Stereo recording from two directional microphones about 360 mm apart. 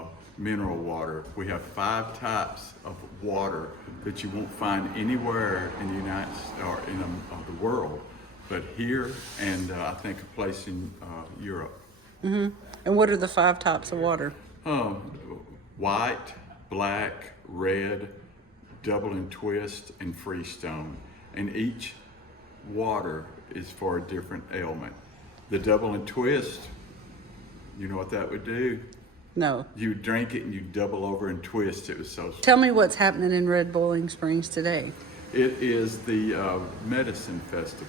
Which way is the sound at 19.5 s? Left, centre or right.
Centre.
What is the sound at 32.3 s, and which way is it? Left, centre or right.
A woman's voice, centre.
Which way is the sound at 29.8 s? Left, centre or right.
Centre.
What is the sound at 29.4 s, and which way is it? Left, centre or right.
A woman's voice, centre.